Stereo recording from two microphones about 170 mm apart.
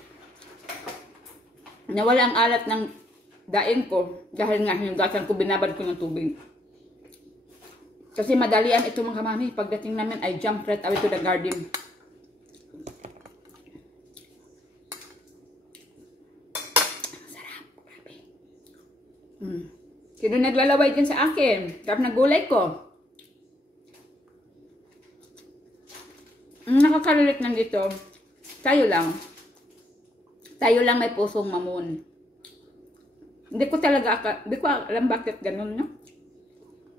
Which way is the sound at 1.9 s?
5° left (ahead or behind).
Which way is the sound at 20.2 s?
5° left (ahead or behind).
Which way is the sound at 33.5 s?
5° left (ahead or behind).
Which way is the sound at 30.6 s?
5° left (ahead or behind).